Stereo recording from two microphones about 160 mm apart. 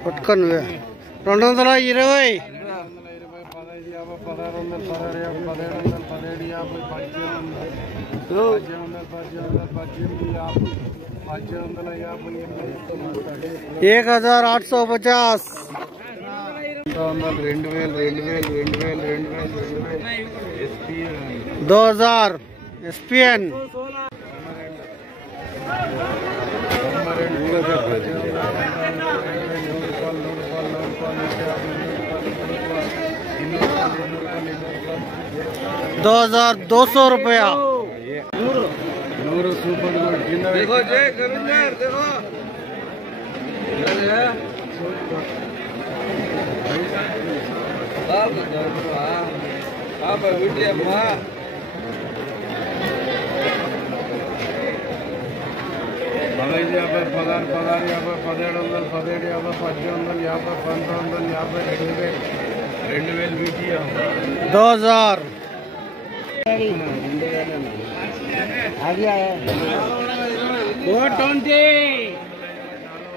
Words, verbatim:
పట్టుకొని రెండు వందల ఇరవై एक हजार आठ सौ पचास రెండు వేలు రెండు వేలు రెండు వేలు రెండు వేలు दो हजार एसपीएन दो हजार दो सौ रुपया नूरू सुपर देखो जय कविंदर देखो आप वीडियो मां పదహైదు యాభై పదహారు పదహారు యాభై పదిహేడు వందలు పదిహేడు యాభై పద్దెనిమిది వందలు యాభై పంతొమ్మిది వందలు యాభై రెండు వేలు రెండు వేలు వీటి दो हजार आ गया है दो ट्वेंटी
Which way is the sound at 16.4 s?
55° right (ahead or behind).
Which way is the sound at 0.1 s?
25° left (ahead or behind).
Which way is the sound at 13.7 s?
10° left (ahead or behind).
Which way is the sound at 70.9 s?
60° left (ahead or behind).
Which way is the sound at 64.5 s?
Centre (ahead or behind).